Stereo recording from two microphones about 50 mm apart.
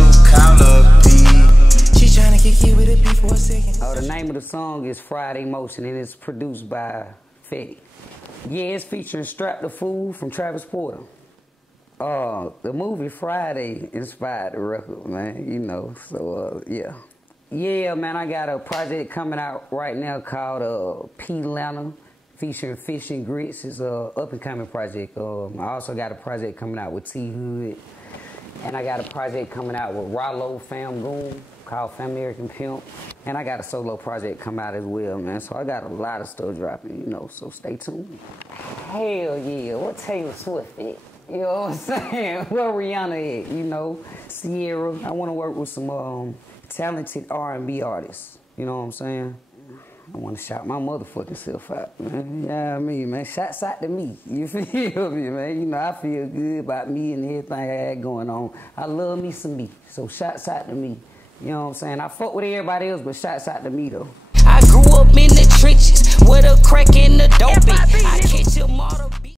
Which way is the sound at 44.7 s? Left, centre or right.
Left.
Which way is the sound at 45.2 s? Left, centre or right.
Left.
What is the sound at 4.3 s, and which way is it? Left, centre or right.
Speech, left.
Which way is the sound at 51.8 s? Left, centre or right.
Left.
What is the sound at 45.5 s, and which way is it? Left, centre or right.
Speech, left.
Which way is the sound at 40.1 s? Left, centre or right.
Centre.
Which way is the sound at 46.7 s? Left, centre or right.
Left.